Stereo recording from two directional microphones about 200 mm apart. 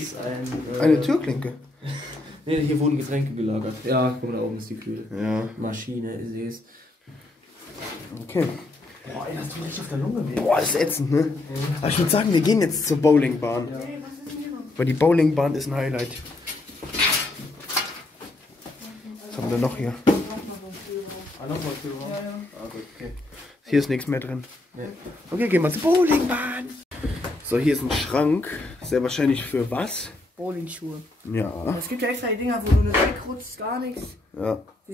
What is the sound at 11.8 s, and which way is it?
Speech, 30° left (ahead or behind).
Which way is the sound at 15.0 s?
5° left (ahead or behind).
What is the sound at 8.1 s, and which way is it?
Speech, 10° left (ahead or behind).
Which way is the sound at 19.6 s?
5° left (ahead or behind).